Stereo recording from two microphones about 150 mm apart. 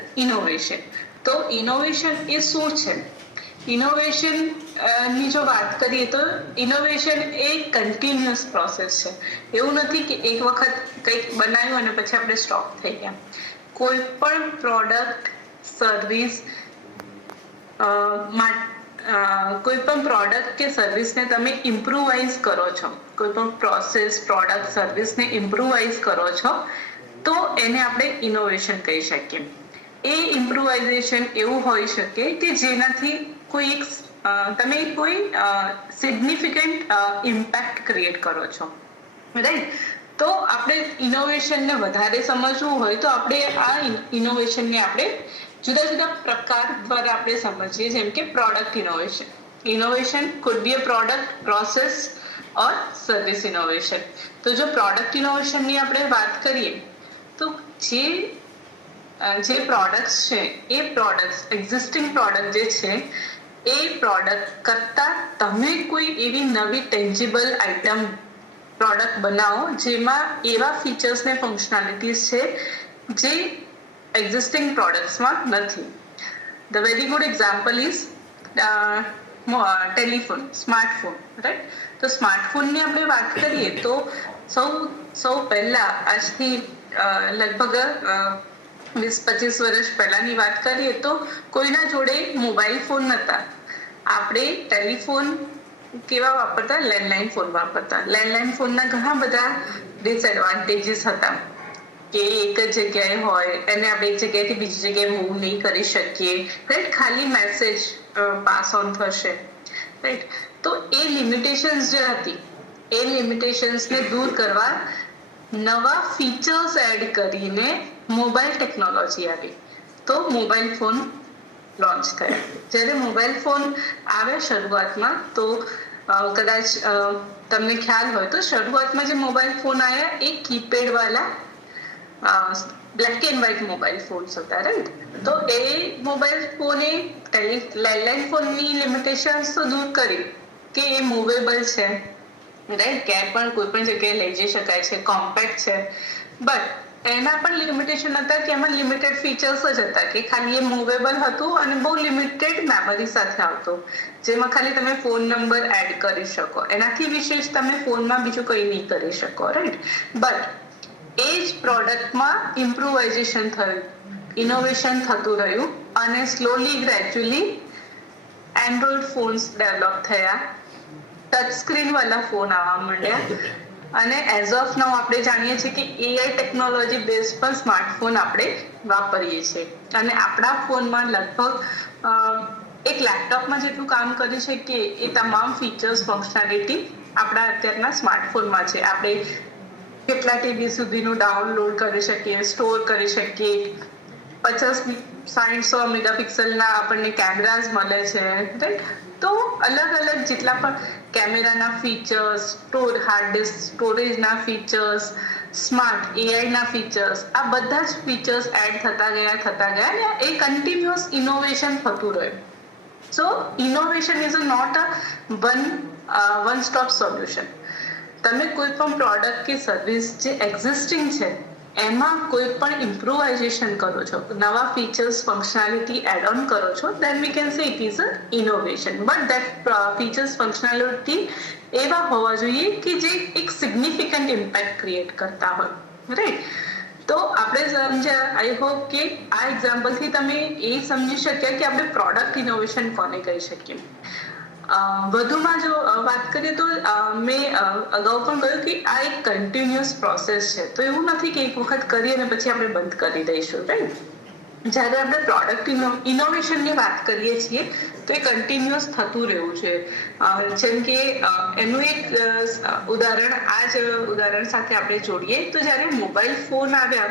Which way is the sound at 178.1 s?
25° left (ahead or behind).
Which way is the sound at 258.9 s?
50° left (ahead or behind).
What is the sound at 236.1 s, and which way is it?
A woman's voice, 30° left (ahead or behind).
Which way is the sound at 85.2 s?
30° left (ahead or behind).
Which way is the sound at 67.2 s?
30° left (ahead or behind).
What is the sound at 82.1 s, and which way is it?
Speech, 25° left (ahead or behind).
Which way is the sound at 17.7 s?
30° left (ahead or behind).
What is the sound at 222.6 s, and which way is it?
A woman's voice, 30° left (ahead or behind).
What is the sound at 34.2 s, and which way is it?
Speech, 25° left (ahead or behind).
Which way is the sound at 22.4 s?
25° left (ahead or behind).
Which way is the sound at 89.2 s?
30° left (ahead or behind).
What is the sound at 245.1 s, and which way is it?
Speech, 25° left (ahead or behind).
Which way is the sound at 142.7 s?
55° left (ahead or behind).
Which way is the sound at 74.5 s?
25° left (ahead or behind).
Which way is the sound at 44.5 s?
30° left (ahead or behind).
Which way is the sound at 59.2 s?
25° left (ahead or behind).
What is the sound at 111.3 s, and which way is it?
Speech, 25° left (ahead or behind).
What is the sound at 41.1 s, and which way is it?
Speech, 25° left (ahead or behind).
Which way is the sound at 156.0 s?
25° left (ahead or behind).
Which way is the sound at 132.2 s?
30° left (ahead or behind).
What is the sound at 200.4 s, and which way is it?
A woman's voice, 25° left (ahead or behind).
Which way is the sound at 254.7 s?
25° left (ahead or behind).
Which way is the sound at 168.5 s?
25° left (ahead or behind).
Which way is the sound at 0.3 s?
30° left (ahead or behind).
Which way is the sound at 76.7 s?
25° left (ahead or behind).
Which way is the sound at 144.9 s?
30° left (ahead or behind).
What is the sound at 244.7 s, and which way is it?
A woman's voice, 30° left (ahead or behind).